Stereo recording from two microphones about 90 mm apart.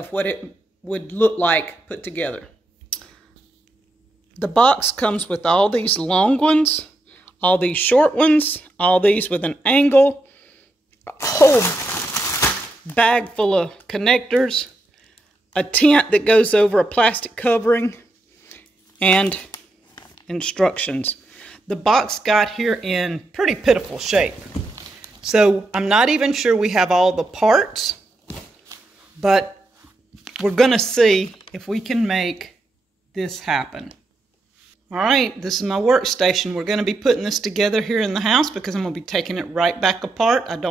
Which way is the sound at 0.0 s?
20° left (ahead or behind).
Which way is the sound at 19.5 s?
55° left (ahead or behind).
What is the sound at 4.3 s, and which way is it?
A woman's voice, 15° left (ahead or behind).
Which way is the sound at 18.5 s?
20° left (ahead or behind).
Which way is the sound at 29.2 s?
Centre (ahead or behind).